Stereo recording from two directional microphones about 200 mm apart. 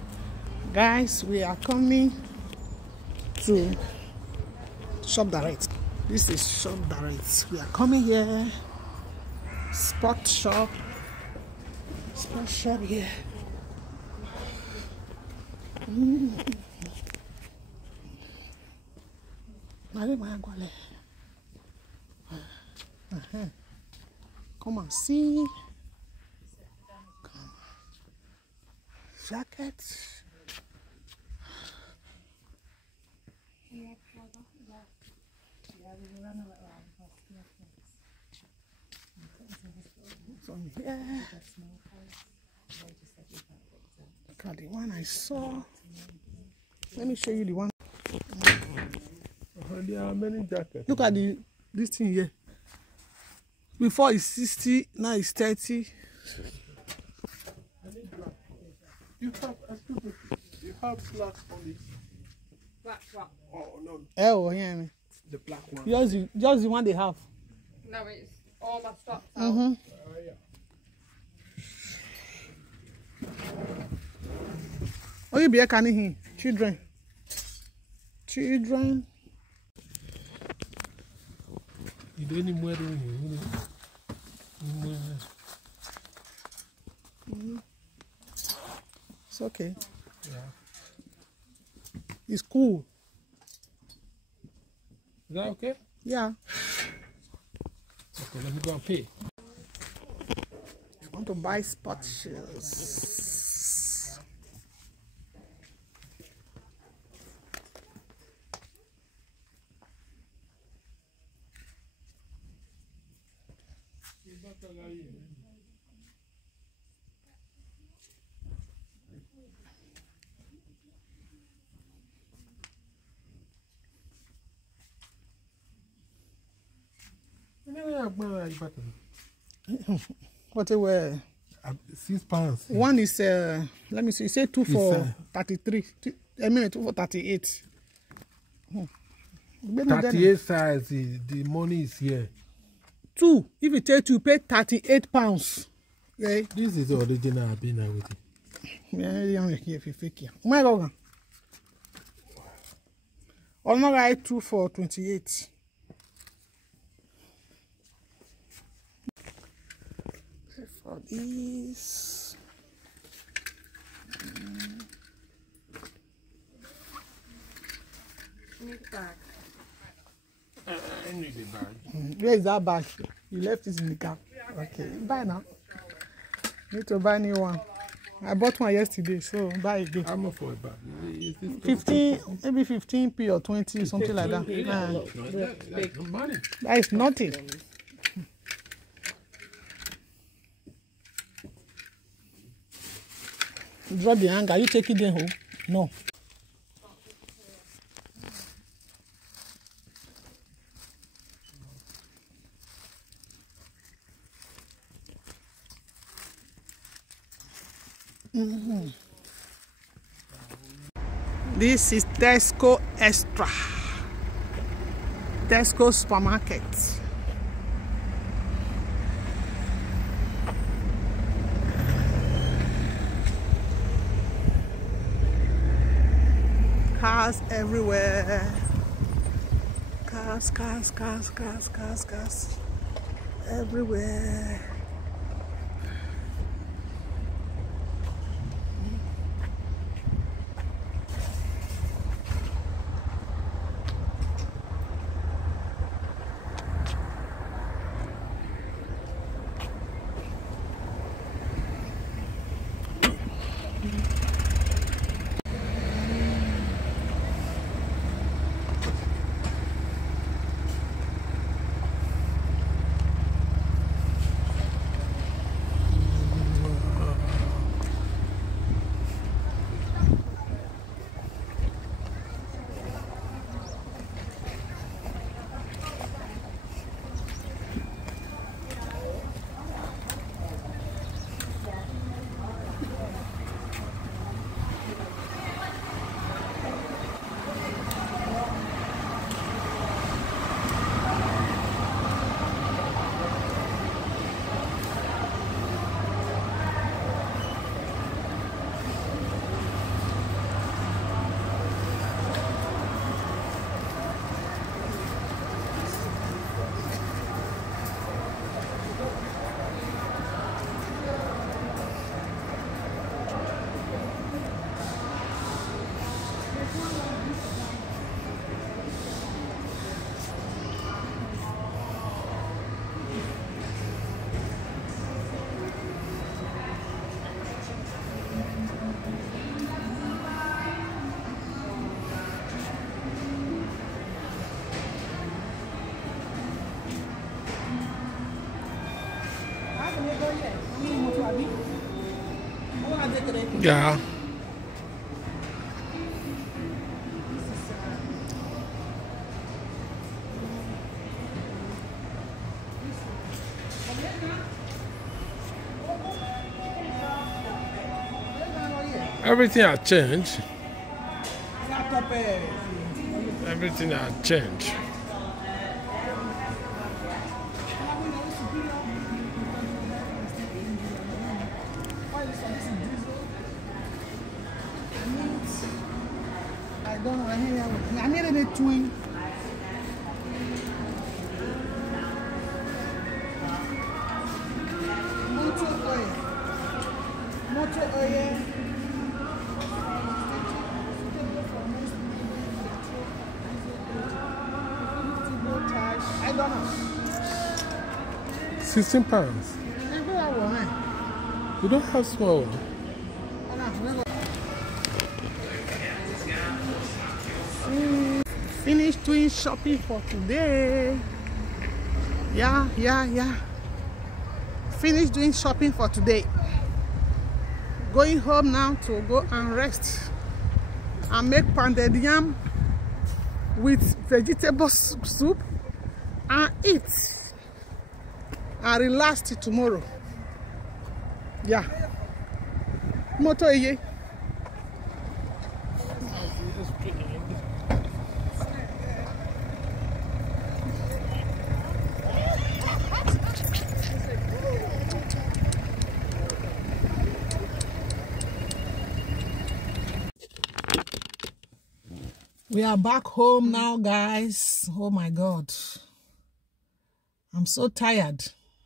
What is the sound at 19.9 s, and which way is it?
Speech, 30° right (ahead or behind).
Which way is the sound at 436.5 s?
35° right (ahead or behind).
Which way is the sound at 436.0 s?
10° right (ahead or behind).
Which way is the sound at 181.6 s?
5° right (ahead or behind).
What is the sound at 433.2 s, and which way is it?
Speech, 5° left (ahead or behind).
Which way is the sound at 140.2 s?
10° left (ahead or behind).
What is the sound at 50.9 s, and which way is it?
Speech, 20° right (ahead or behind).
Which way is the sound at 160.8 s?
15° right (ahead or behind).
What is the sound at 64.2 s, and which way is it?
Speech, 20° right (ahead or behind).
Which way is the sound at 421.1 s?
5° left (ahead or behind).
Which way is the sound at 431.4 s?
5° right (ahead or behind).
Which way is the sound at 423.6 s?
10° left (ahead or behind).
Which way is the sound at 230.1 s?
10° left (ahead or behind).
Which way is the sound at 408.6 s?
Centre (ahead or behind).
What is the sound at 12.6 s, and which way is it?
Speech, 45° right (ahead or behind).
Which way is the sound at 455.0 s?
35° left (ahead or behind).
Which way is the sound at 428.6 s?
5° left (ahead or behind).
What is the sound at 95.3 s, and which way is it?
Speech, 20° right (ahead or behind).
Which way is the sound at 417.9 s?
Centre (ahead or behind).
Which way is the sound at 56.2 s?
20° right (ahead or behind).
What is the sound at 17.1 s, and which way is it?
Walk, 10° left (ahead or behind).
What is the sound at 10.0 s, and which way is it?
Speech, 25° right (ahead or behind).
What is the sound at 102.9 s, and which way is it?
Snake, 10° right (ahead or behind).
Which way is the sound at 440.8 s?
35° right (ahead or behind).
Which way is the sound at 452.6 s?
35° left (ahead or behind).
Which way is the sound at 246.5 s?
Centre (ahead or behind).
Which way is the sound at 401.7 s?
20° left (ahead or behind).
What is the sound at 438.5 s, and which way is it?
Vehicle, 40° right (ahead or behind).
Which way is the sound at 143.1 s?
10° right (ahead or behind).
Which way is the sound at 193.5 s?
10° right (ahead or behind).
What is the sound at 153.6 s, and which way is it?
Speech, 5° right (ahead or behind).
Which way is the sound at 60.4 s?
50° right (ahead or behind).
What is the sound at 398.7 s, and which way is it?
Speech, 15° left (ahead or behind).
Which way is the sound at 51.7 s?
10° right (ahead or behind).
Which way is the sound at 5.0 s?
5° left (ahead or behind).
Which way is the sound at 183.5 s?
Centre (ahead or behind).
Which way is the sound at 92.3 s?
15° right (ahead or behind).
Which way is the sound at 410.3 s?
10° left (ahead or behind).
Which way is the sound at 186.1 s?
15° right (ahead or behind).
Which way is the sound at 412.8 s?
5° left (ahead or behind).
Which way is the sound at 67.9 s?
50° right (ahead or behind).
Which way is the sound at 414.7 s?
Centre (ahead or behind).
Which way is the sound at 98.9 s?
35° right (ahead or behind).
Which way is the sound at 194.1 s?
25° right (ahead or behind).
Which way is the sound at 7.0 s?
20° right (ahead or behind).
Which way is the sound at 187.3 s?
Centre (ahead or behind).